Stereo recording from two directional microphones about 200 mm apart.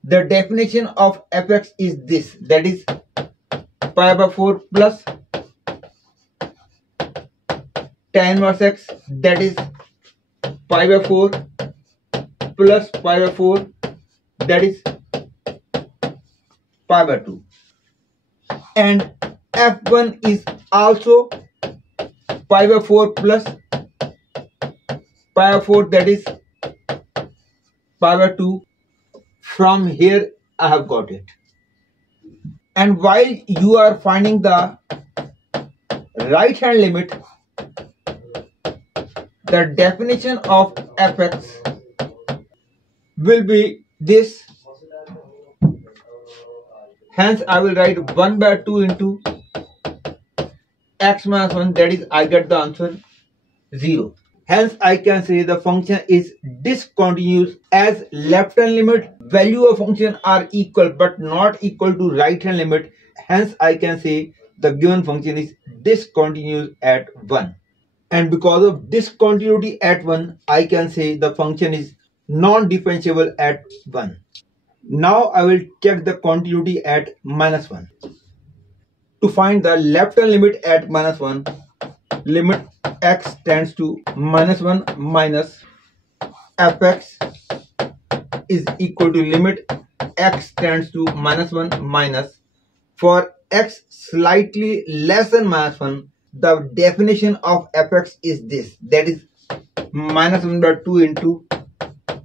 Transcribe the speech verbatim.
the definition of f(x) is this, that is pi by four plus tan inverse x, that is pi by four plus pi by four, that is pi by two. And f one is also pi by four plus pi by four, that is pi by two. From here I have got it. And while you are finding the right hand limit, the definition of f(x) will be this. Hence I will write one by two into x minus one, that is I get the answer zero. Hence I can say the function is discontinuous, as left hand limit value of function are equal but not equal to right hand limit. Hence I can say the given function is discontinuous at one. And because of discontinuity at one, I can say the function is non-differentiable at one. Now I will check the continuity at minus one. To find the left hand limit at minus one, limit x tends to minus one minus f(x) is equal to limit x tends to minus one minus, for x slightly less than minus one, the definition of f(x) is this, that is minus one by two into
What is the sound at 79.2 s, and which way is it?
Speech, 15° right (ahead or behind).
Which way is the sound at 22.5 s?
10° right (ahead or behind).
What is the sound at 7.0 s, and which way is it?
Knock, 10° left (ahead or behind).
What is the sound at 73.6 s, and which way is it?
Speech, 55° left (ahead or behind).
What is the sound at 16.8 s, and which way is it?
Speech, 5° left (ahead or behind).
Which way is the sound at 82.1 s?
15° right (ahead or behind).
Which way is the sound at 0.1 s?
15° right (ahead or behind).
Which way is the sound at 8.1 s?
Centre (ahead or behind).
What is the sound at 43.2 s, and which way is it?
A man's voice, 25° right (ahead or behind).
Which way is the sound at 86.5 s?
10° right (ahead or behind).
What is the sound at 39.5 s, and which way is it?
Speech, 10° right (ahead or behind).